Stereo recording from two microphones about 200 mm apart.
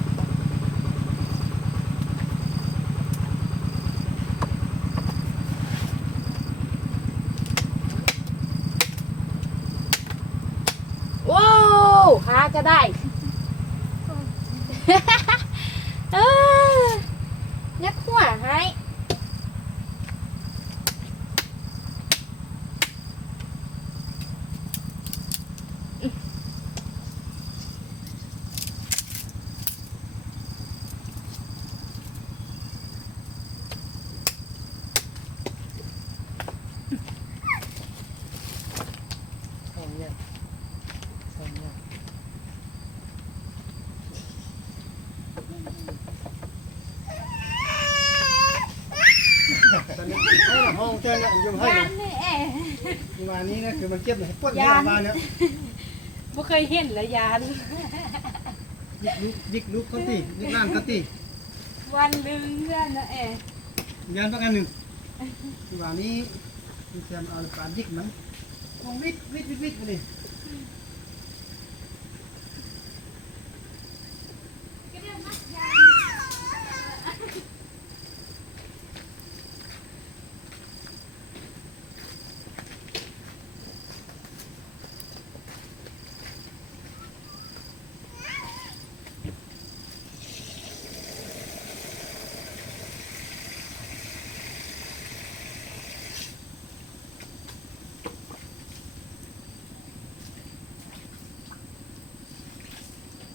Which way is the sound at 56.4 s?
35° left (ahead or behind).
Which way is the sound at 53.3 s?
45° left (ahead or behind).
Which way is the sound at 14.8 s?
25° left (ahead or behind).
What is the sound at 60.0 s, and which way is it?
Speech, 55° left (ahead or behind).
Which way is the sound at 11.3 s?
25° left (ahead or behind).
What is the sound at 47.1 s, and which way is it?
Baby cry, 45° left (ahead or behind).